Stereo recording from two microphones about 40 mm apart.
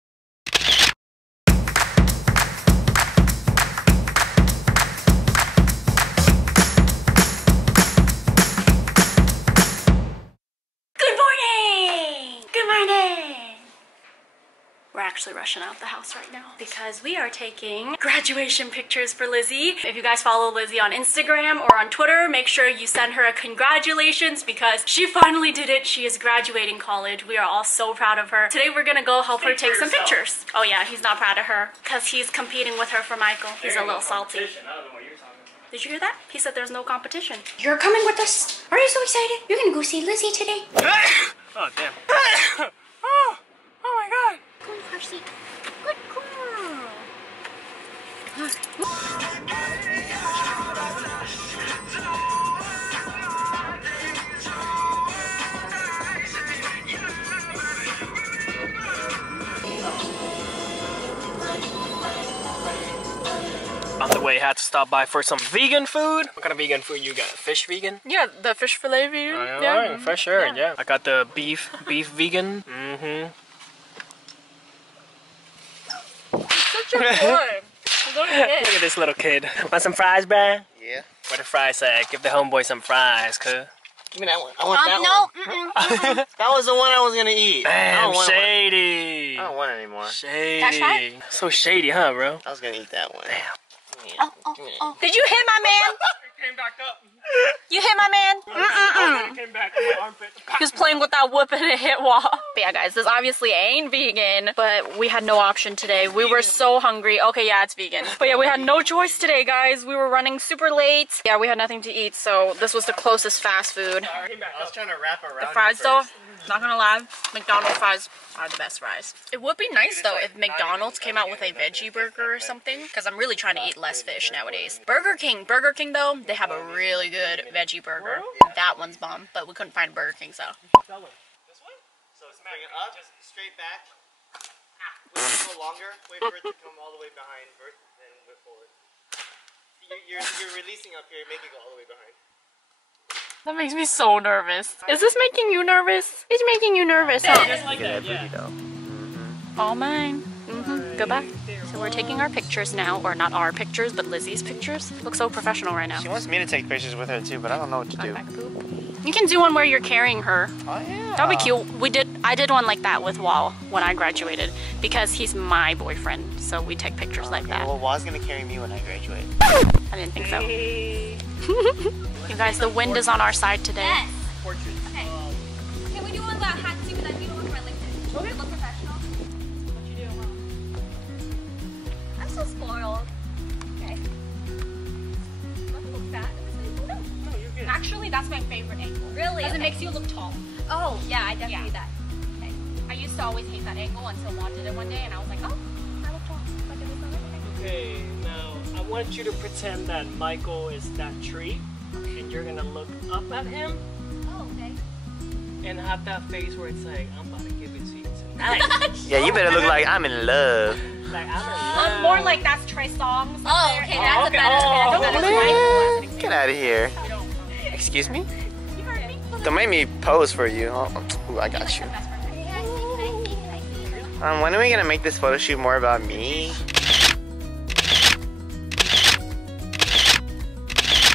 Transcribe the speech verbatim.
We're actually rushing out the house right now because we are taking graduation pictures for Lizzie. If you guys follow Lizzie on Instagram or on Twitter, make sure you send her a congratulations because she finally did it. She is graduating college. We are all so proud of her. Today we're gonna go help her take some pictures. Oh yeah, he's not proud of her because he's competing with her for Michael. He's a little salty. Did you hear that? He said there's no competition. You're coming with us? Are you so excited? You're gonna go see Lizzie today? Oh damn. Oh, oh my god. Go in the car seat. Good girl. On the way, had to stop by for some vegan food. What kind of vegan food you got? Fish vegan? Yeah, the fish fillet vegan. Oh, yeah, yeah. Right, for sure, yeah. yeah. I got the beef, beef vegan. Mm-hmm. Such a boy. Look at this little kid. Want some fries, Brian? Yeah. Where the fries at? Give the homeboy some fries, cuz. Give me that one. I want um, that no, one. Mm-mm, mm-mm. That was the one I was gonna eat. Damn, I shady. I don't want it anymore. Shady. That's right. So shady, huh, bro? I was gonna eat that one. Damn. Oh, oh, oh. Did you hit my man? It came back up. You hit my man? Mm-mm-mm. It came back in my armpit. He was playing with that whip and it hit wall. But yeah, guys, this obviously ain't vegan, but we had no option today. We were so hungry. Okay, yeah, it's vegan. But yeah, we had no choice today, guys. We were running super late. Yeah, we had nothing to eat, so this was the closest fast food. I was trying to wrap around the fries, though. Not gonna lie, McDonald's fries are the best fries. It would be nice though if McDonald's came out with a veggie burger or something, because I'm really trying to eat less fish nowadays. Burger King, Burger King though, they have a really good veggie burger. That one's bomb, but we couldn't find Burger King, so. This one? So it's bring it up, just straight back. Wait a little longer, wait for it to come all the way behind, then whip forward. You're, you're, you're releasing up here, make it go all the way behind. That makes me so nervous. Is this making you nervous? It's making you nervous, huh? Just like that, yeah. All mine. Mm-hmm. Goodbye. So we're taking our pictures now, or not our pictures, but Lizzie's pictures. Looks so professional right now. She wants me to take pictures with her too, but I don't know what to do. You can do one where you're carrying her. Oh yeah. That'll be cute. We did. I did one like that with Wall when I graduated because he's my boyfriend. So we take pictures okay, like that. Well, Wall's gonna carry me when I graduate. I didn't think so. You guys, the wind is on our side today. Yes. Okay. Can we do one about hats too? Because I need to look at my LinkedIn. Okay. Look professional. What you do, Mom? I'm so spoiled. Okay. Nothing looks bad. No, no, you're good. Actually, that's my favorite angle. Really? Because okay. It makes you look tall. Oh, yeah, I definitely yeah. need that. Okay. I used to always hate that angle until Mom did it one day, and I was like, oh, I look tall. But it was not okay. Okay, now I want you to pretend that Michael is that tree. And you're gonna look up at him. Oh, okay. And have that face where it's like, I'm about to give it to you tonight. Yeah, you better look like I'm in love. Like I'm in love. Um, more like that's Trey Songz. Oh, okay, that's oh, okay. a better. Oh, okay, that's oh, right. Get out of here. Excuse me? You heard me? Don't make me pose for you. Oh, ooh, I got you. Um, when are we gonna make this photo shoot more about me?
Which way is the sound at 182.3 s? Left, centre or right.
Centre.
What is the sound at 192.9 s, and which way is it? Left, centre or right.
Speech, centre.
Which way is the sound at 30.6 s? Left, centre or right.
Centre.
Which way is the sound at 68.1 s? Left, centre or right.
Right.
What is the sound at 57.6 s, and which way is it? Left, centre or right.
Music, right.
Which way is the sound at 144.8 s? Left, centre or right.
Left.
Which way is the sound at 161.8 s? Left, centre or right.
Centre.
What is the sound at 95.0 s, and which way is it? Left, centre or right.
Speech, left.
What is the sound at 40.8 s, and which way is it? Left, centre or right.
Speech, centre.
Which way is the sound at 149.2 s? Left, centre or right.
Centre.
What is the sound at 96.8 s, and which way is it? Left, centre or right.
Speech, centre.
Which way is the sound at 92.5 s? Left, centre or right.
Centre.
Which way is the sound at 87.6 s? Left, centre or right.
Centre.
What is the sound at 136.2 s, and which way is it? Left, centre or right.
Speech, centre.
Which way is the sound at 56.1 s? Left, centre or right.
Centre.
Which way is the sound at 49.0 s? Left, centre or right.
Right.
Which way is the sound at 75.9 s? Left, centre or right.
Centre.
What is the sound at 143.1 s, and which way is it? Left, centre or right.
Whip, centre.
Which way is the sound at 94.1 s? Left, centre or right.
Centre.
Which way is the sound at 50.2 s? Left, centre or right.
Right.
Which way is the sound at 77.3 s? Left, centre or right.
Centre.